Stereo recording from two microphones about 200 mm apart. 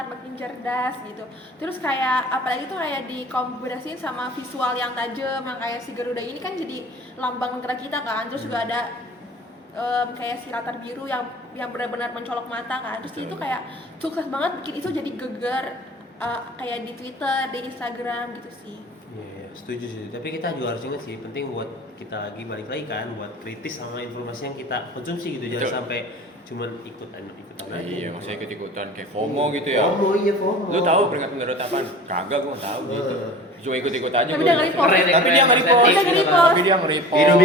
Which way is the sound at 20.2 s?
55° left (ahead or behind).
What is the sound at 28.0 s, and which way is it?
A man's voice, 40° right (ahead or behind).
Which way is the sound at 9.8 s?
10° left (ahead or behind).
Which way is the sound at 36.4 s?
25° right (ahead or behind).